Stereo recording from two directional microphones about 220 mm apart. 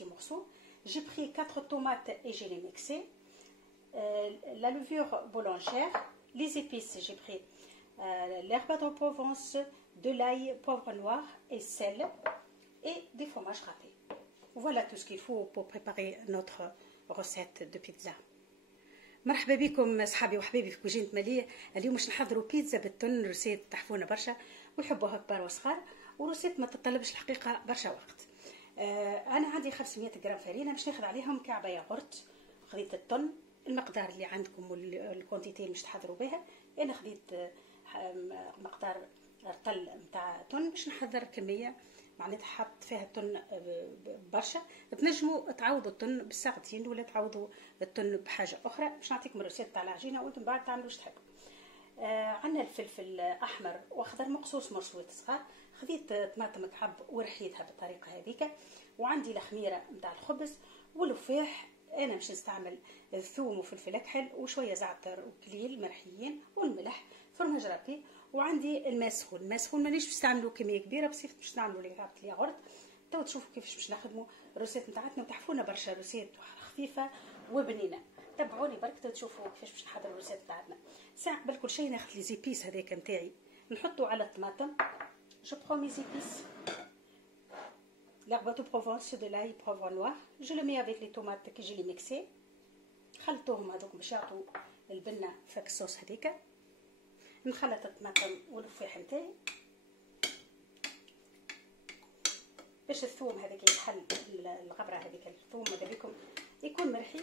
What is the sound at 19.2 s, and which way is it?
Speech, 45° right (ahead or behind).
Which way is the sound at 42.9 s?
45° right (ahead or behind).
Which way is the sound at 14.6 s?
40° right (ahead or behind).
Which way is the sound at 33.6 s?
40° right (ahead or behind).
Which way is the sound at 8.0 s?
35° right (ahead or behind).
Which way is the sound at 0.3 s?
40° right (ahead or behind).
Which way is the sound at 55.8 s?
40° right (ahead or behind).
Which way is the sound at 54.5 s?
35° right (ahead or behind).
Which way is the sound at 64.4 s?
45° right (ahead or behind).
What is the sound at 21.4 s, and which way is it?
Speech, 45° right (ahead or behind).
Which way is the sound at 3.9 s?
35° right (ahead or behind).